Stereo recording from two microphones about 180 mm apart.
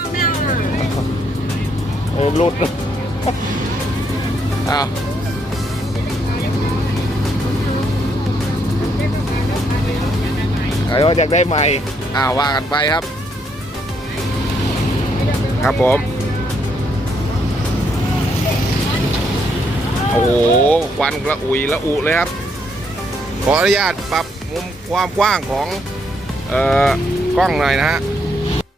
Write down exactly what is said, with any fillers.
เออหลุดอ้าวใครว่าอยากได้ใหม่อ้าวว่ากันไปครับครับผมโอ้โหควันละอุยละอุเลยครับขออนุญาตปรับมุมความกว้างของเอ่อกล้องหน่อยนะฮะ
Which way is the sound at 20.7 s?
5° left (ahead or behind).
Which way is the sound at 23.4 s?
5° right (ahead or behind).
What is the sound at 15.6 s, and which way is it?
Speech, 5° left (ahead or behind).